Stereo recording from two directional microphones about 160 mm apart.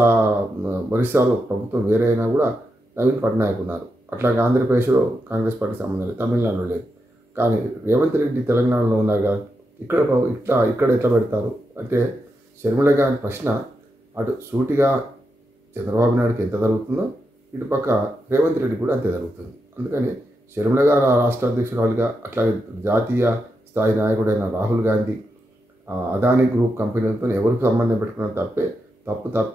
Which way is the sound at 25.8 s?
15° right (ahead or behind).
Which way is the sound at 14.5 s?
15° right (ahead or behind).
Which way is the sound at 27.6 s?
15° right (ahead or behind).